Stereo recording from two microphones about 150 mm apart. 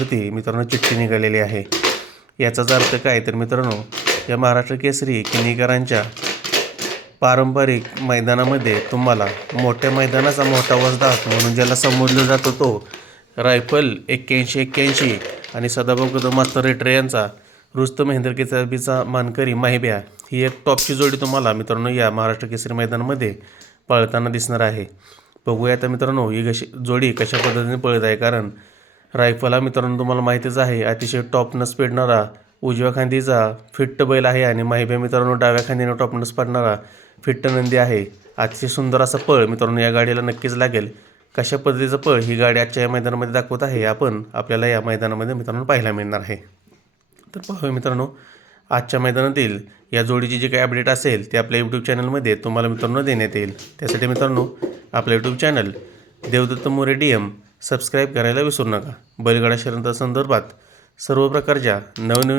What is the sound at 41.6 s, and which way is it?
Speech, 20° right (ahead or behind).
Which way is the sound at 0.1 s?
25° right (ahead or behind).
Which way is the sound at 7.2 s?
25° right (ahead or behind).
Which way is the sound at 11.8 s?
5° left (ahead or behind).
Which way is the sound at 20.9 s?
15° right (ahead or behind).